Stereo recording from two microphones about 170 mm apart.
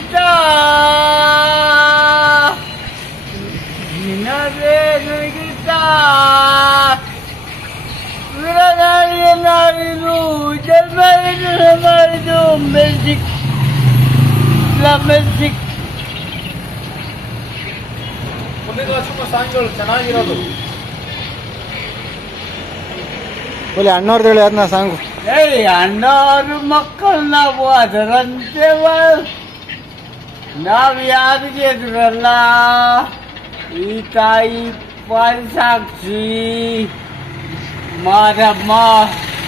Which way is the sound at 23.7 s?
15° right (ahead or behind).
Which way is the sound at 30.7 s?
10° right (ahead or behind).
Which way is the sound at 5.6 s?
10° right (ahead or behind).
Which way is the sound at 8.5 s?
10° right (ahead or behind).